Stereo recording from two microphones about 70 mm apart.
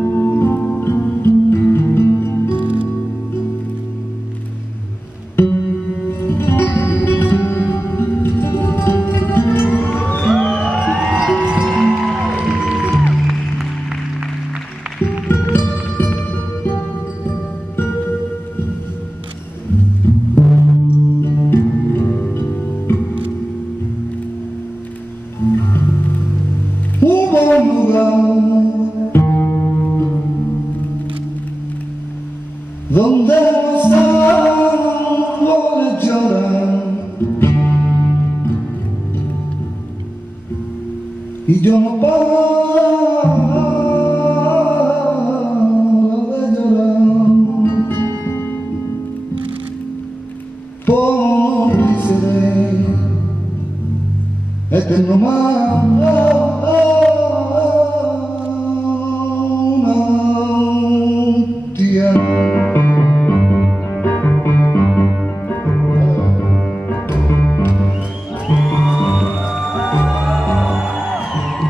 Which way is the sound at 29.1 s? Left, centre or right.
Left.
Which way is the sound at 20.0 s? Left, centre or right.
Left.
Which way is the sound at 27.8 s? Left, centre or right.
Left.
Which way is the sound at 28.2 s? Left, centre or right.
Left.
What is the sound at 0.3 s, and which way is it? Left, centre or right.
Music, left.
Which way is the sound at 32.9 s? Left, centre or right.
Left.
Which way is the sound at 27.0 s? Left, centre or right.
Left.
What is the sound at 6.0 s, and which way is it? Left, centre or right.
Music, left.